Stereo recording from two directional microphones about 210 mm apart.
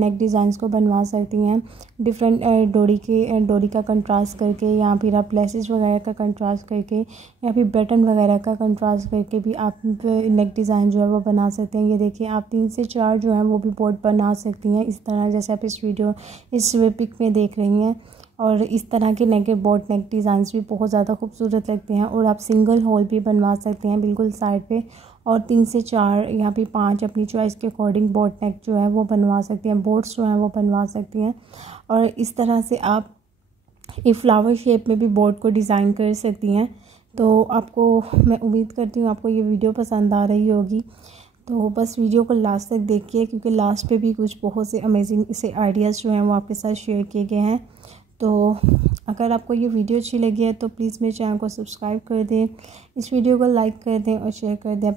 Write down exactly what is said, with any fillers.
नेक designs को बनवा सकती हैं डिफरेंट डोरी के डोरी का कंट्रास्ट करके, या फिर आप लेसेस वगैरह का कंट्रास्ट करके, या फिर बटन वगैरह का कंट्रास्ट करके भी आप नेक डिज़ाइन जो है वो बना सकते हैं। ये देखिए आप तीन से चार जो है वो भी बोर्ड बना सकती हैं इस तरह, जैसे आप इस वीडियो इस पिक में देख रही हैं। और इस तरह के नेक बोर्ड नेक डिज़ाइंस भी बहुत ज़्यादा खूबसूरत लगते हैं। और आप सिंगल होल भी बनवा सकते हैं बिल्कुल साइड पे, और तीन से चार या फिर पाँच अपनी चॉइस के अकॉर्डिंग बोर्ड नेक जो है वो बनवा सकती हैं, बोर्ड्स जो हैं वो बनवा सकती हैं। और इस तरह से आप एक फ्लावर शेप में भी बोर्ड को डिज़ाइन कर सकती हैं। तो आपको मैं उम्मीद करती हूँ आपको ये वीडियो पसंद आ रही होगी। तो बस वीडियो को लास्ट तक देखिए, क्योंकि लास्ट पे भी कुछ बहुत से अमेजिंग से आइडियाज़ जो हैं वो आपके साथ शेयर किए गए हैं। तो अगर आपको ये वीडियो अच्छी लगी है तो प्लीज़ मेरे चैनल को सब्सक्राइब कर दें, इस वीडियो को लाइक कर दें और शेयर कर दें।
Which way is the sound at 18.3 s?
30° right (ahead or behind).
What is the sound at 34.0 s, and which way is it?
A woman's voice, 30° right (ahead or behind).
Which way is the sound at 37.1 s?
25° right (ahead or behind).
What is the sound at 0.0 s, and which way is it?
A woman's voice, 35° right (ahead or behind).